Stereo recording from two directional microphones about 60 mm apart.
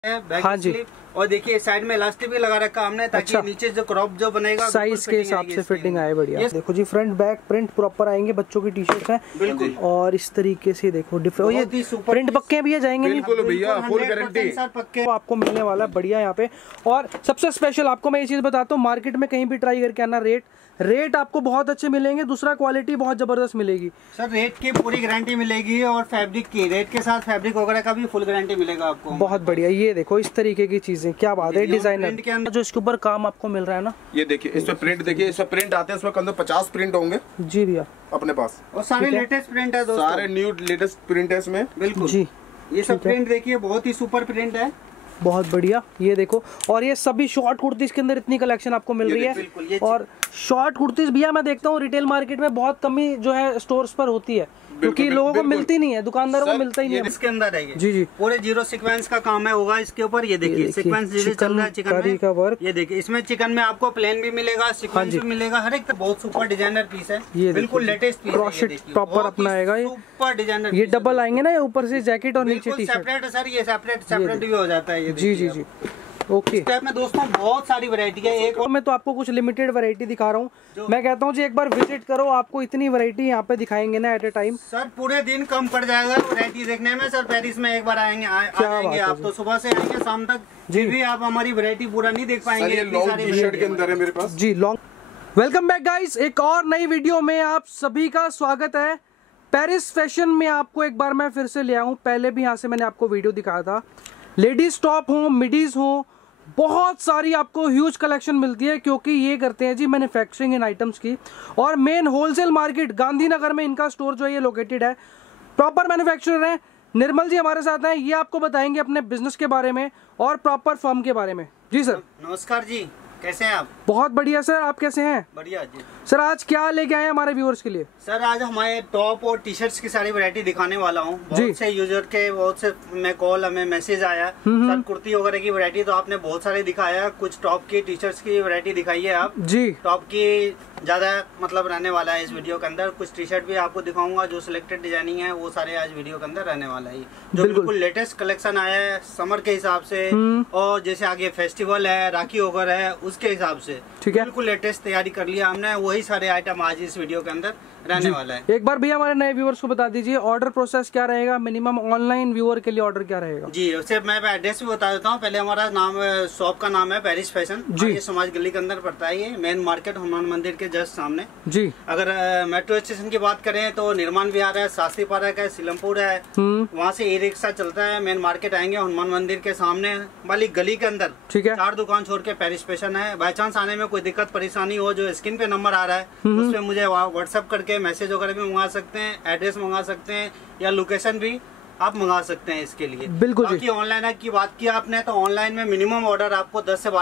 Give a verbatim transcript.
हाँ जी। और देखिए साइड में इलास्टिक भी लगा रखा हमने ताकि अच्छा। नीचे जो क्रॉप जो बनेगा साइज के हिसाब से फिटिंग आए बढ़िया। देखो जी फ्रंट बैक प्रिंट प्रॉपर आएंगे, बच्चों की टी शर्ट है बिल्कुल। और इस तरीके से देखो डिफरेंट, ये प्रिंट पक्के भैया जाएंगे बिल्कुल भैया, फुल गारंटी पक्के आपको मिलने वाला है बढ़िया यहाँ पे। और सबसे स्पेशल आपको मैं ये चीज बताता हूँ, मार्केट में कहीं भी ट्राई करके आना, रेट रेट आपको बहुत अच्छे मिलेंगे, दूसरा क्वालिटी बहुत जबरदस्त मिलेगी सर। रेट की पूरी गारंटी मिलेगी और फैब्रिक की रेट के साथ फैब्रिक वगैरह का भी फुल गारंटी मिलेगा आपको। बहुत बढ़िया, ये देखो इस तरीके की चीजें, क्या बात है। डिजाइनर के अंदर जो इसके ऊपर काम आपको मिल रहा है ना, ये देखिए इसमें प्रिंट देखिए, इसमें प्रिंट आते हैं, इसमें कम से पचास प्रिंट होंगे जी भैया अपने पास। और सारे लेटेस्ट प्रिंट है दोस्तों, सारे न्यू लेटेस्ट प्रिंट है इसमें बिल्कुल जी। ये सब प्रिंट देखिए बहुत ही सुपर प्रिंट है, बहुत बढ़िया। ये देखो और ये सभी शॉर्ट कुर्तीज के अंदर इतनी कलेक्शन आपको मिल रही है। और शॉर्ट कुर्तीज भैया मैं देखता हूँ रिटेल मार्केट में बहुत कमी जो है स्टोर्स पर होती है, क्योंकि लोगों को मिलती नहीं है, दुकानदारों को मिलता ही नहीं है। इसके अंदर है जी जी पूरे जीरो सीक्वेंस का काम है होगा इसके ऊपर। ये देखिए सीक्वेंस जैसे चल रहा है चिकन में का वर्क। ये देखिए इसमें चिकन में आपको प्लेन भी मिलेगा, सीक्वेंस भी मिलेगा, हर एक बहुत सुपर डिजाइनर पीस है, ये बिल्कुल लेटेस्ट पीस प्रॉपर अपना आएगा, ये सुपर डिजाइनर। ये डबल आएंगे ना, ऊपर से जैकेट और नीचे टी शर्ट सेपरेट सर, ये सेपरेट सेपरेट भी हो जाता है जी जी जी। Okay okay. में दोस्तों बहुत सारी वैरायटी है, एक और मैं तो आपको कुछ लिमिटेड वैरायटी दिखा रहा हूँ। मैं कहता हूँ जी एक बार विजिट करो, आपको इतनी वैरायटी यहाँ पे दिखाएंगे ना एट ए टाइम सर, पूरे दिन कम पड़ जाएगा वैरायटी देखने में सर। पेरिस में एक बार आएंगे आ, आएंगे आप तो सुबह से आएंगे शाम तक जी भी आप हमारी वैरायटी पूरा नहीं देख पाएंगे। लॉन्ग टी शर्ट के अंदर है मेरे पास जी लॉन्ग। वेलकम बैक गाइस, एक और नई वीडियो में आप सभी का स्वागत है। पेरिस फैशन में आपको एक बार मैं फिर से ले आऊँ, पहले भी यहाँ से मैंने आपको वीडियो दिखाया था। लेडीज टॉप हो, मिडीज हो, बहुत सारी आपको ह्यूज कलेक्शन मिलती है, क्योंकि ये करते हैं जी मैन्युफैक्चरिंग इन आइटम्स की। और मेन होलसेल मार्केट गांधीनगर में इनका स्टोर जो है ये लोकेटेड है, प्रॉपर मैन्युफैक्चरर है। निर्मल जी हमारे साथ हैं, ये आपको बताएंगे अपने बिजनेस के बारे में और प्रॉपर फर्म के बारे में। जी सर नमस्कार जी, कैसे हैं आप? बहुत बढ़िया सर, आप कैसे हैं? बढ़िया जी। सर आज क्या लेके आए हमारे व्यूअर्स के लिए? सर आज हमारे टॉप और टी शर्ट्स की सारी वैरायटी दिखाने वाला हूँ। बहुत से यूजर के बहुत से मैं कॉल हमें मैसेज आया सर कुर्ती वगैरह की वैरायटी तो आपने बहुत सारे दिखाया, कुछ टॉप की टी शर्ट्स की वैरायटी दिखाई है आप जी। टॉप की ज्यादा मतलब रहने वाला है इस वीडियो के अंदर, कुछ टी शर्ट भी आपको दिखाऊंगा जो सिलेक्टेड डिजाइनिंग है वो सारे आज वीडियो के अंदर रहने वाला है, जो बिल्कुल लेटेस्ट कलेक्शन आया है समर के हिसाब से, और जैसे आगे फेस्टिवल है, राखी वगैरह है उसके हिसाब से ठीक है, बिल्कुल लेटेस्ट तैयारी कर लिया हमने। वही सारे आइटम आज इस वीडियो के अंदर रहने वाला है। एक बार भैया हमारे नए व्यूअर्स को बता दीजिए ऑर्डर प्रोसेस क्या रहेगा, मिनिमम ऑनलाइन व्यूअर के लिए ऑर्डर क्या रहेगा? जी उससे मैं एड्रेस भी बता देता हूँ। पहले हमारा नाम शॉप का नाम है पेरिस फैशन जी, ये समाज गली के अंदर पड़ता है, ये मेन मार्केट हनुमान मंदिर के जस्ट सामने जी। अगर मेट्रो स्टेशन की बात करें तो निर्माण विहार है, शास्त्री पार्क है, सिलमपुर है, वहाँ से ई रिक्शा चलता है, मेन मार्केट आएंगे हनुमान मंदिर के सामने वाली गली के अंदर ठीक है, चार दुकान छोड़ के पेरिस फैशन है। बाई चांस आने में कोई दिक्कत परेशानी हो, जो स्क्रीन पे नंबर आ रहा है उस पर मुझे व्हाट्सएप करके मैसेज वगैरह भी मंगा सकते हैं, एड्रेस मंगा सकते हैं या लोकेशन भी आप मंगा सकते हैं इसके लिए। बिल्कुल बाकी ऑनलाइन की बात की आपने तो ऑनलाइन में मिनिमम ऑर्डर आपको दस से बारह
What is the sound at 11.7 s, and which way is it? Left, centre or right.
Speech, right.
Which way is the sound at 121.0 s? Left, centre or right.
Left.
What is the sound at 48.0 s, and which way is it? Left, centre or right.
Speech, left.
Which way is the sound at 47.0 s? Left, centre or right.
Left.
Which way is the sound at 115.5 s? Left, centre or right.
Left.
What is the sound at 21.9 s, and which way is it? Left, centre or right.
Speech, left.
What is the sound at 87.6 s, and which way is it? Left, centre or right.
A man's voice, right.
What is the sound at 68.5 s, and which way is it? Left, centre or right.
Speech, left.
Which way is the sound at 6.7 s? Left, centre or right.
Centre.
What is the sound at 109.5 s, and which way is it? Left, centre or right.
A man's voice, left.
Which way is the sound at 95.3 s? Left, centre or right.
Left.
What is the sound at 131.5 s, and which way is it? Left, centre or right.
Speech, centre.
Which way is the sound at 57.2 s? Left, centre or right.
Right.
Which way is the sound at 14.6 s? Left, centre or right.
Right.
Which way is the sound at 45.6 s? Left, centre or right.
Centre.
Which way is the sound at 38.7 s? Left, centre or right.
Right.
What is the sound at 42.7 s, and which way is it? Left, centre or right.
Speech, right.